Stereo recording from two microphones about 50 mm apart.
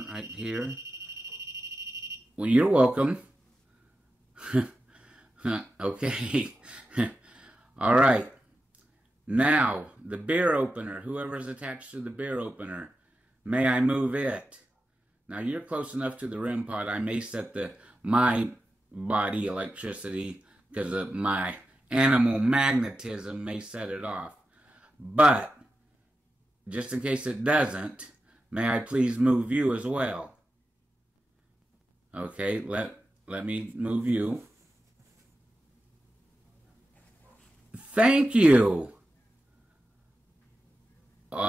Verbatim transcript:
right here. Well, you're welcome. Okay. All right. Now, the beer opener, whoever's attached to the beer opener, may I move it? Now, you're close enough to the REM pod, I may set the my body electricity, because of my animal magnetism may set it off. But, just in case it doesn't, may I please move you as well? Okay, let, let me move you. Thank you.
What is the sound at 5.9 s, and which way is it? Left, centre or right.
Speech, centre.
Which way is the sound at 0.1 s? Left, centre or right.
Centre.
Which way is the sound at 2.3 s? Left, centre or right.
Right.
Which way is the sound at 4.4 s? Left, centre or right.
Centre.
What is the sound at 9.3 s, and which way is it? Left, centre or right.
Speech, right.